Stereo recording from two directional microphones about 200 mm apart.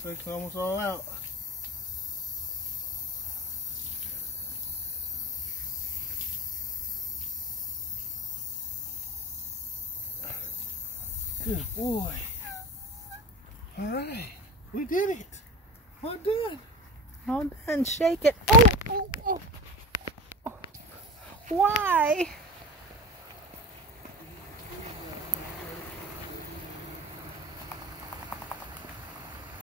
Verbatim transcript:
It's almost all out. Good boy. All right, we did it. Well done. Well done. Shake it. Oh, oh, oh. oh. Why?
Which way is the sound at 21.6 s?
10° right (ahead or behind).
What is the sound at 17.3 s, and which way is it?
Speech, 5° left (ahead or behind).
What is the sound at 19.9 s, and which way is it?
Dog, 10° right (ahead or behind).